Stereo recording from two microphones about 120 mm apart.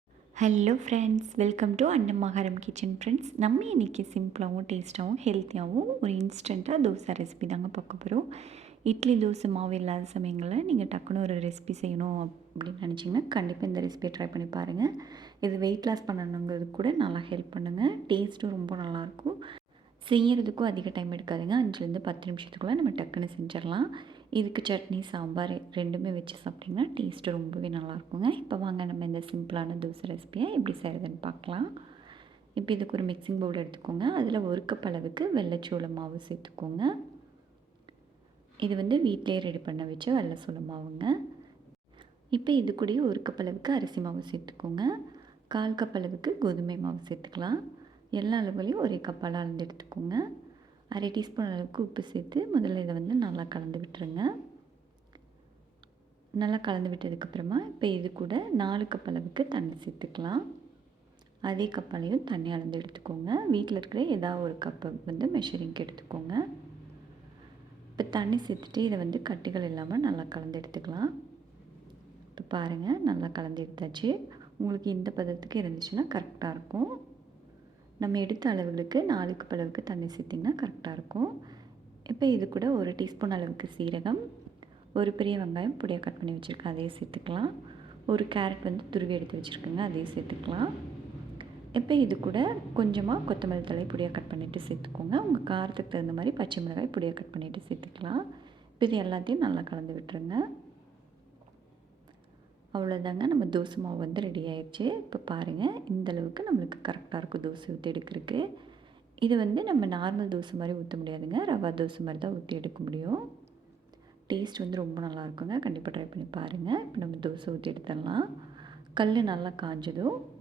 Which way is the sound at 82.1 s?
35° right (ahead or behind).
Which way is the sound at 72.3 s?
40° right (ahead or behind).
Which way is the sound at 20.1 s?
40° right (ahead or behind).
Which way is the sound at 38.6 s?
40° right (ahead or behind).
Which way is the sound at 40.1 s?
40° right (ahead or behind).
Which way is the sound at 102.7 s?
40° right (ahead or behind).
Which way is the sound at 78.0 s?
35° right (ahead or behind).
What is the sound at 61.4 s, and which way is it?
A woman's voice, 40° right (ahead or behind).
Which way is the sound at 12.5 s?
40° right (ahead or behind).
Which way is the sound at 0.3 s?
85° right.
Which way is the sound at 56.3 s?
40° right (ahead or behind).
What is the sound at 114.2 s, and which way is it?
Speech, 40° right (ahead or behind).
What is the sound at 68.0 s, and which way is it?
A woman's voice, 35° right (ahead or behind).